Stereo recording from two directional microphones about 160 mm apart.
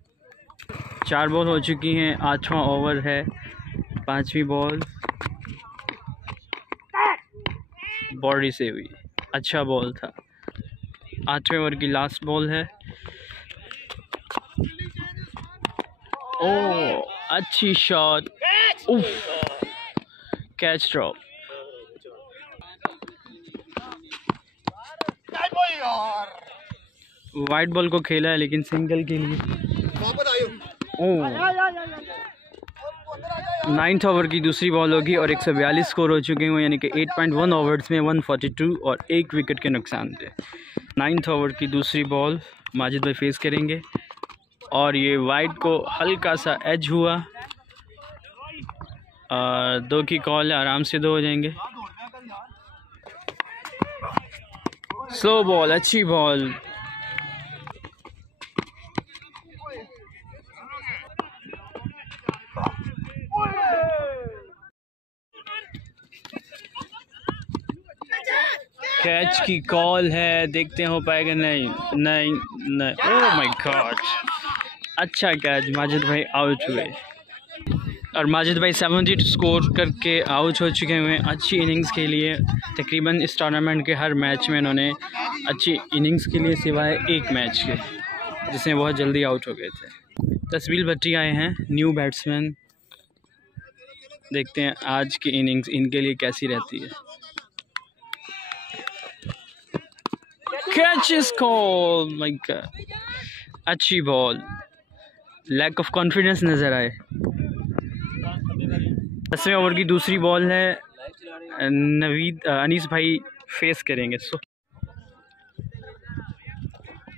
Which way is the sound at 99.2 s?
5° right (ahead or behind).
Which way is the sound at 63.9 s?
30° left (ahead or behind).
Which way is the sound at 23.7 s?
5° left (ahead or behind).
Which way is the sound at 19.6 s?
20° right (ahead or behind).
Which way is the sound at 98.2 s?
65° left (ahead or behind).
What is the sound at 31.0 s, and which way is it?
Speech, 15° right (ahead or behind).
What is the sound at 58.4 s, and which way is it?
Chop, 10° right (ahead or behind).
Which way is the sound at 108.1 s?
40° right (ahead or behind).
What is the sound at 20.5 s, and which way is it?
Speech, 10° left (ahead or behind).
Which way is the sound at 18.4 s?
70° right (ahead or behind).